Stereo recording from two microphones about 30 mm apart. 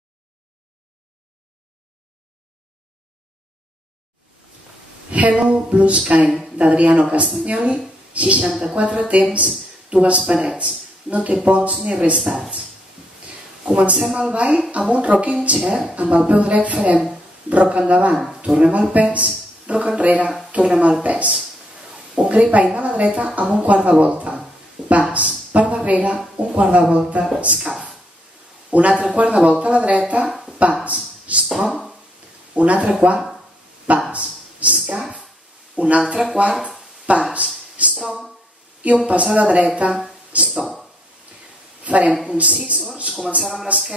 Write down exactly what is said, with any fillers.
Hello Blue Sky, d'Adriano Castagnoli, seixanta-quatre temps, dues parets, no té ponts ni restats. Comencem el ball amb un rocking chair, amb el peu dret farem roc endavant, tornem al pes, roc enrere, tornem al pes. Un grapevine a la dreta amb un quart de volta, pas per darrere, un quart de volta, scaf. Un altre quart de volta a la dreta, pas, stop, un altre quart, pas, scaf, un altre quart, pas, stop i un pas a la dreta, stop. Farem uns scissors, començant amb l'esquerra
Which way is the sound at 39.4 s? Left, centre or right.
Right.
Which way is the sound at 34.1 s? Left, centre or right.
Right.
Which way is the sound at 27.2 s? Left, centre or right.
Right.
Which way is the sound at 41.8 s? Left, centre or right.
Right.